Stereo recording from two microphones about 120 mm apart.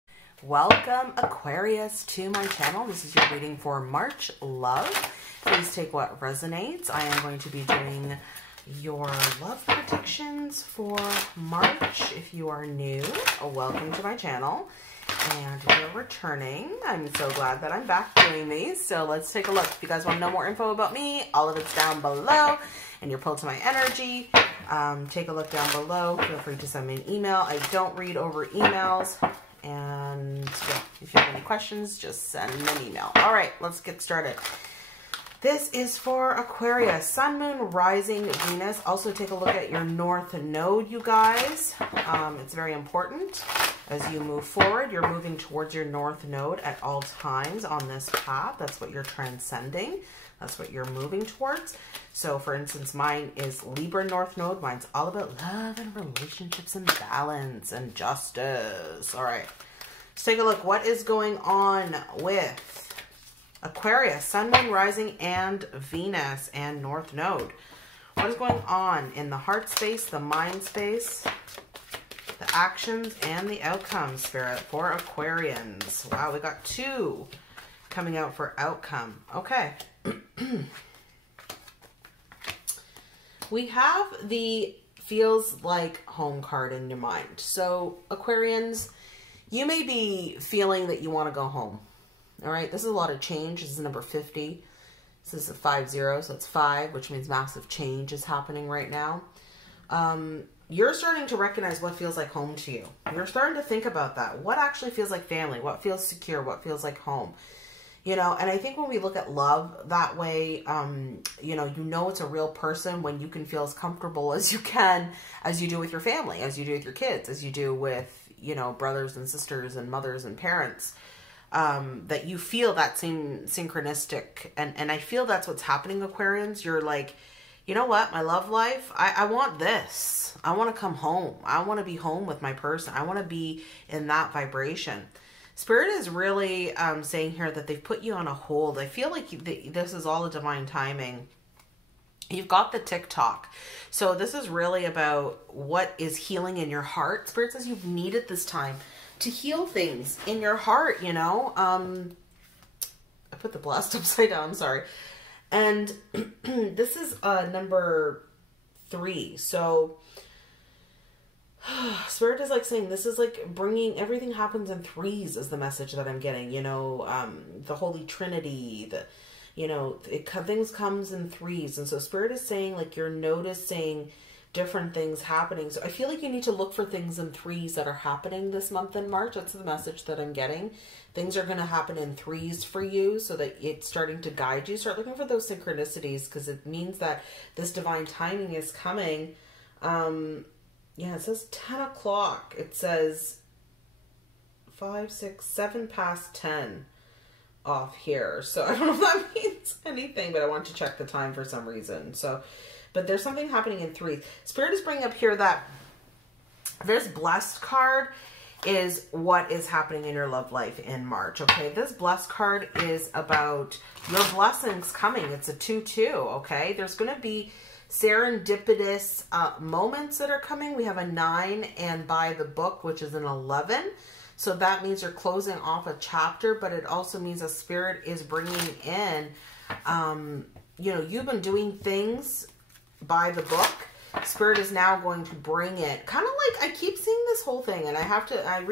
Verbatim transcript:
Welcome, Aquarius, to my channel. This is your reading for March love. Please take what resonates. I am going to be doing your love predictions for March. If you are new, welcome to my channel. And if you're returning, I'm so glad that I'm back doing these. So let's take a look. If you guys want to know more info about me, all of it's down below. And you're pulled to my energy, um, take a look down below. Feel free to send me an email. I don't read over emails. And yeah, if you have any questions, just send me an email. All right, let's get started. This is for Aquarius, Sun, Moon, Rising, Venus. Also take a look at your North Node, you guys. Um, it's very important as you move forward. You're moving towards your North Node at all times on this path. That's what you're transcending. That's what you're moving towards. So, for instance, mine is Libra North Node. Mine's all about love and relationships and balance and justice. All right, let's take a look. What is going on with Aquarius, Sun, Moon, Rising, and Venus, and North Node? What is going on in the heart space, the mind space, the actions, and the outcomes, Spirit, for Aquarians? Wow, we got two coming out for outcome. Okay. We have the feels like home card in your mind. So Aquarians, you may be feeling that you want to go home. All right. This is a lot of change. This is number fifty. This is a five zero. So it's five, which means massive change is happening right now. Um, you're starting to recognize what feels like home to you. You're starting to think about that. What actually feels like family? What feels secure? What feels like home? You know, and I think when we look at love that way, um, you know, you know it's a real person when you can feel as comfortable as you can, as you do with your family, as you do with your kids, as you do with, you know, brothers and sisters and mothers and parents, um, that you feel that same synchronistic. And, and I feel that's what's happening, Aquarians. You're like, you know what, my love life, I, I want this. I want to come home. I want to be home with my person. I want to be in that vibration. Spirit is really um, saying here that they've put you on a hold. I feel like you, this is all a divine timing. You've got the TikTok. So this is really about what is healing in your heart. Spirit says you've needed this time to heal things in your heart, you know. Um, I put the blast upside down, sorry. And this is uh, number three. So Spirit is like saying this is like bringing, everything happens in threes is the message that I'm getting, you know, um, the Holy Trinity, the, you know, it, things comes in threes. And so Spirit is saying like you're noticing different things happening. So I feel like you need to look for things in threes that are happening this month in March. That's the message that I'm getting. Things are going to happen in threes for you so that it's starting to guide you. Start looking for those synchronicities because it means that this divine timing is coming. Um, Yeah, it says ten o'clock. It says five, six, seven past ten off here. So I don't know if that means anything, but I want to check the time for some reason. So, but there's something happening in threes. Spirit is bringing up here that this blessed card is what is happening in your love life in March. Okay, this blessed card is about your blessings coming. It's a two two, okay? There's going to be serendipitous uh, moments that are coming. We have a nine and by the book, which is an eleven. So that means you're closing off a chapter, but it also means a Spirit is bringing in, um, you know, you've been doing things by the book. Spirit is now going to bring it kind of like, I keep seeing this whole thing and I have to, I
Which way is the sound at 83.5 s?
45° left (ahead or behind).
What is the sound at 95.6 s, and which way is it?
Speech, 30° left (ahead or behind).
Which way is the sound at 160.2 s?
45° left (ahead or behind).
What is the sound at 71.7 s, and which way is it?
Shuffling cards, centre (ahead or behind).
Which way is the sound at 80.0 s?
35° left (ahead or behind).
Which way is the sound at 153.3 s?
35° left (ahead or behind).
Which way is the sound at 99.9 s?
40° left (ahead or behind).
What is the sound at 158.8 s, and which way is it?
Speech, 45° left (ahead or behind).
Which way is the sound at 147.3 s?
20° left (ahead or behind).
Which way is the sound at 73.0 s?
5° left (ahead or behind).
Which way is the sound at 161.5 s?
45° left (ahead or behind).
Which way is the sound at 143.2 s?
Centre (ahead or behind).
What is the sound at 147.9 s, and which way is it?
A woman's voice, 5° left (ahead or behind).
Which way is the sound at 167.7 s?
45° left (ahead or behind).